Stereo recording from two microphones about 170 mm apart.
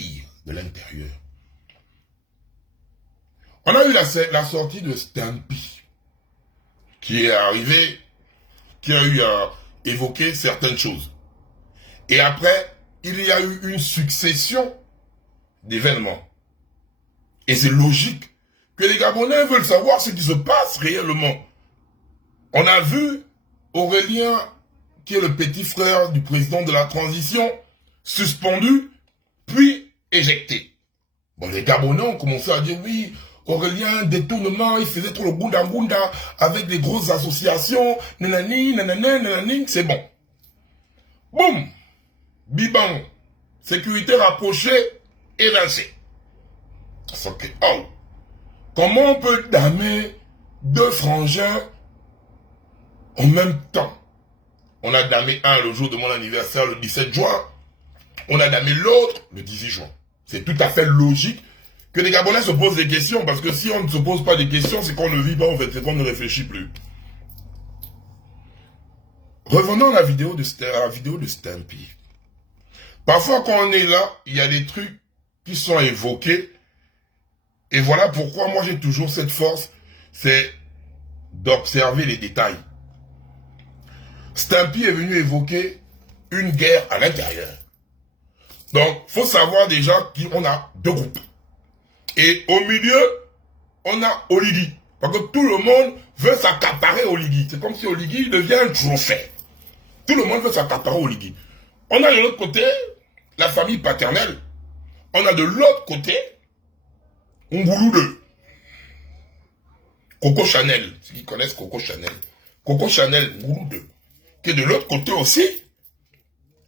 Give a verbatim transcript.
sortir de l'intérieur. On a eu la, la sortie de Stampy, qui est arrivé, qui a eu à évoquer certaines choses. Et après, il y a eu une succession d'événements. Et c'est logique que les Gabonais veulent savoir ce qui se passe réellement. On a vu Aurélien, qui est le petit frère du président de la transition, suspendu, puis éjecté. Bon, les Gabonais ont commencé à dire, oui, Aurélien, détournement, il faisait trop le gunda-gunda avec les grosses associations, nanani, nanani, nanani, c'est bon. Boum, bibang, sécurité rapprochée, évincée. Okay. Oh. Comment on peut damer deux frangins en même temps? On a damé un le jour de mon anniversaire, le dix-sept juin. On a damé l'autre le dix-huit juin. C'est tout à fait logique que les Gabonais se posent des questions, parce que si on ne se pose pas des questions, c'est qu'on ne vit pas, en fait, c'est qu'on ne réfléchit plus. Revenons à la vidéo de, à la vidéo de Stampy. Parfois, quand on est là, il y a des trucs qui sont évoqués, et voilà pourquoi moi j'ai toujours cette force, c'est d'observer les détails. Stampy est venu évoquer une guerre à l'intérieur. Donc, faut savoir déjà qu'on a deux groupes. Et au milieu, on a Oligui. Parce que tout le monde veut s'accaparer Oligui. C'est comme si Oligui devient un trophée. Tout le monde veut s'accaparer Oligui. On a de l'autre côté la famille paternelle. On a de l'autre côté Ngouloudou. Coco Chanel. Ceux qui connaissent Coco Chanel. Coco Chanel, Ngouloudou. Qui est de l'autre côté aussi.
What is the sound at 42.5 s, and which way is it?
Speech, 15° left (ahead or behind).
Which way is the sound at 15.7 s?
15° left (ahead or behind).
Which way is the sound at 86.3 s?
20° left (ahead or behind).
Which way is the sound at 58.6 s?
20° left (ahead or behind).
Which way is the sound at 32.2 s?
20° left (ahead or behind).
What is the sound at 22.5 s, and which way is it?
Speech, 20° left (ahead or behind).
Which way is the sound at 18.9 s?
20° left (ahead or behind).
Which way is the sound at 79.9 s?
15° left (ahead or behind).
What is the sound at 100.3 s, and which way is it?
Speech, 15° left (ahead or behind).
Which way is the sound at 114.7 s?
15° left (ahead or behind).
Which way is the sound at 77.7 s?
10° left (ahead or behind).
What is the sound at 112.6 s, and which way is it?
Speech, 15° left (ahead or behind).